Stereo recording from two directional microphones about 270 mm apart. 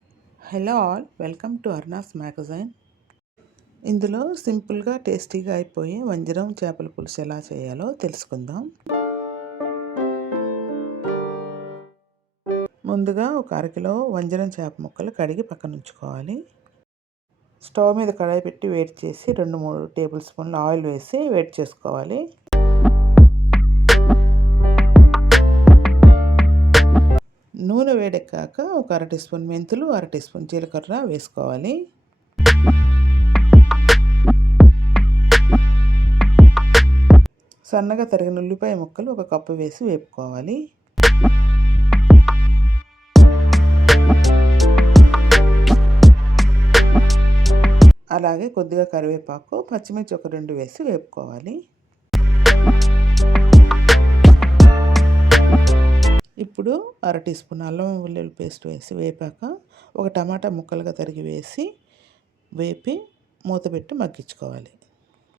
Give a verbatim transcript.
Hello all, welcome to అర్నాస్ magazine. ఇందులో సింపుల్గా టేస్టీగా అయిపోయే వంజరం చేపల పులుసు ఎలా చేయాలో తెలుసుకుందాం. ముందుగా ఒక అరకిలో వంజరం చేప ముక్కలు కడిగి పక్కన ఉంచుకోవాలి. స్టవ్ మీద కడాయి పెట్టి వేడి చేసి రెండు మూడు టేబుల్ స్పూన్లు ఆయిల్ వేసి వేడి చేసుకోవాలి. నూనె వేడెక్కాక ఒక అర టీ స్పూన్ మెంతులు, అర టీ స్పూన్ జీలకర్ర వేసుకోవాలి. సన్నగా తరిగిన ఉల్లిపాయ ముక్కలు ఒక కప్పు వేసి వేపుకోవాలి. అలాగే కొద్దిగా కరివేపాకు, పచ్చిమిర్చి ఒక రెండు వేసి వేపుకోవాలి. ఇప్పుడు అర టీ స్పూన్ అల్లం వెల్లుల్లి పేస్ట్ వేసి వేపాక ఒక టమాటా ముక్కలుగా తరిగి వేసి వేపి మూత పెట్టి మగ్గించుకోవాలి.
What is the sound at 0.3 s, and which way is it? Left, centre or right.
Speech, right.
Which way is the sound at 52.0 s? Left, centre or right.
Centre.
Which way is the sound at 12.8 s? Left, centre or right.
Right.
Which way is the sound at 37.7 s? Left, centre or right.
Right.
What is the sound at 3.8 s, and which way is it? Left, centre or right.
Speech, right.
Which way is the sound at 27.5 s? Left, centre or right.
Right.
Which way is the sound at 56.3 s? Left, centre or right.
Right.